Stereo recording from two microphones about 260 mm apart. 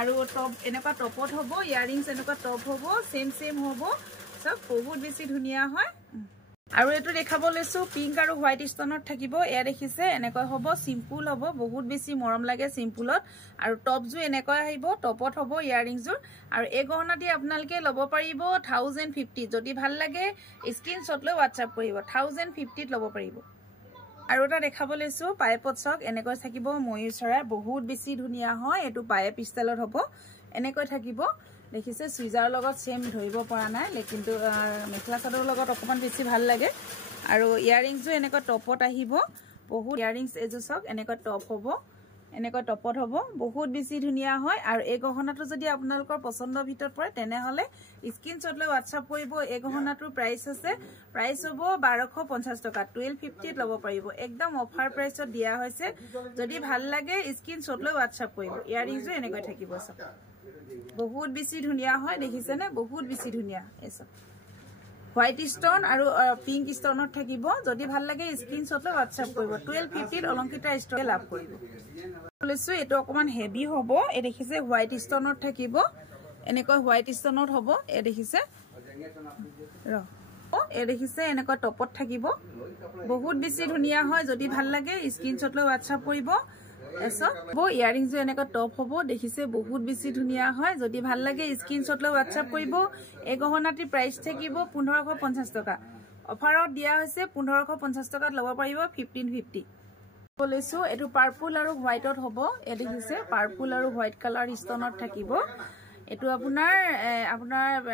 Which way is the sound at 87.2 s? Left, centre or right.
Centre.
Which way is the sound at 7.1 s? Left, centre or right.
Centre.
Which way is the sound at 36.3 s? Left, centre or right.
Left.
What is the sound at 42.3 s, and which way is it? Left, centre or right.
Speech, centre.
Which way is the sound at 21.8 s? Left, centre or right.
Centre.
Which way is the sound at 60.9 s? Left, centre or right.
Centre.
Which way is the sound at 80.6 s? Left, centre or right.
Centre.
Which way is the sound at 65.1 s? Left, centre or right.
Centre.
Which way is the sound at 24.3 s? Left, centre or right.
Centre.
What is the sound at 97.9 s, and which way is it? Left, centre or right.
A woman's voice, centre.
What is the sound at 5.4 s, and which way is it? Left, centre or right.
A woman's voice, centre.